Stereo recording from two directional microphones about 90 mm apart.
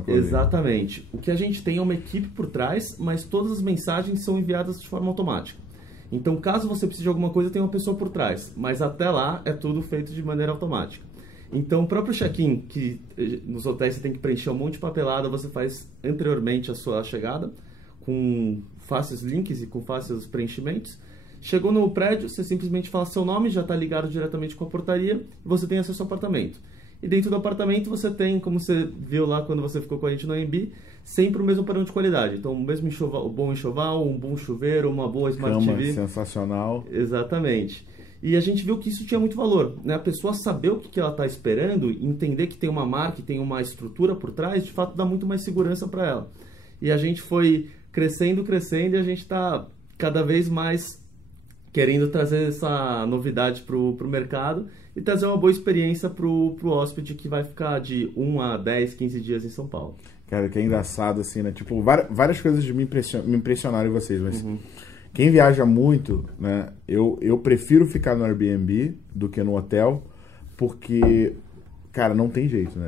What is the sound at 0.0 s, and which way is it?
A man's voice, 40° right (ahead or behind).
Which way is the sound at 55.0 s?
40° right (ahead or behind).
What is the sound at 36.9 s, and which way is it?
Speech, 40° right (ahead or behind).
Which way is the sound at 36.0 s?
30° left (ahead or behind).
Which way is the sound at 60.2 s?
30° left (ahead or behind).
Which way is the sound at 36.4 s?
25° left (ahead or behind).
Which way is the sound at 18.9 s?
40° right (ahead or behind).